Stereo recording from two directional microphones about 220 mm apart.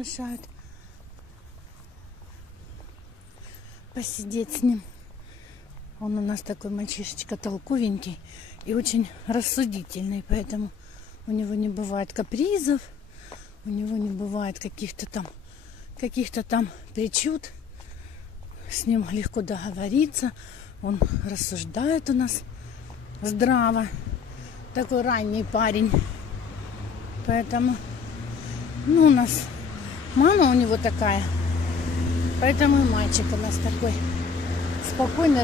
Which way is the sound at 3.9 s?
15° left (ahead or behind).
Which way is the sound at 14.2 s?
30° left (ahead or behind).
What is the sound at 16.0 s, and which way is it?
Speech, 30° left (ahead or behind).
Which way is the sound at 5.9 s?
15° left (ahead or behind).